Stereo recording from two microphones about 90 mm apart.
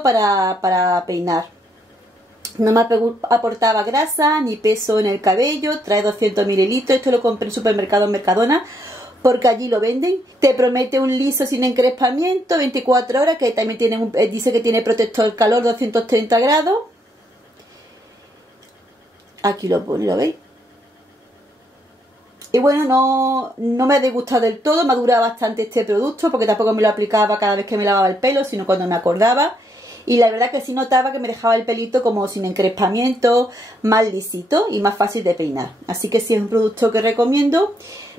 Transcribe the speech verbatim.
para, para peinar. No me aportaba grasa ni peso en el cabello. Trae doscientos mililitros. Esto lo compré en el supermercado Mercadona porque allí lo venden. Te promete un liso sin encrespamiento, veinticuatro horas, que también tiene un, dice que tiene protector calor doscientos treinta grados. Aquí lo pone, ¿lo veis? Y bueno, no, no me ha disgustado del todo. Me ha durado bastante este producto porque tampoco me lo aplicaba cada vez que me lavaba el pelo, sino cuando me acordaba. Y la verdad que sí notaba que me dejaba el pelito como sin encrespamiento, más lisito y más fácil de peinar. Así que sí es un producto que recomiendo.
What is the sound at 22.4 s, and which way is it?
Speech, 35° right (ahead or behind).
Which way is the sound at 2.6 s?
40° right (ahead or behind).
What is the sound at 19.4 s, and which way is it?
Speech, 40° right (ahead or behind).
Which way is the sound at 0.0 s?
35° right (ahead or behind).